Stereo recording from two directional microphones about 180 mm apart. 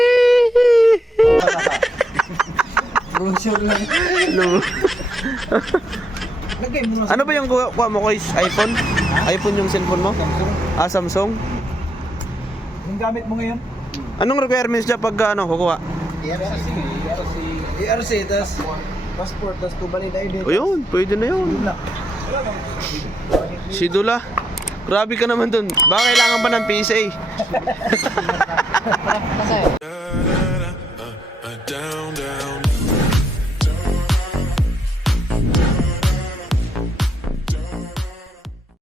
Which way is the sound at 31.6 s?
Centre (ahead or behind).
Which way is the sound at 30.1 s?
Centre (ahead or behind).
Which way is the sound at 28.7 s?
20° left (ahead or behind).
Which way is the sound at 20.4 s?
15° left (ahead or behind).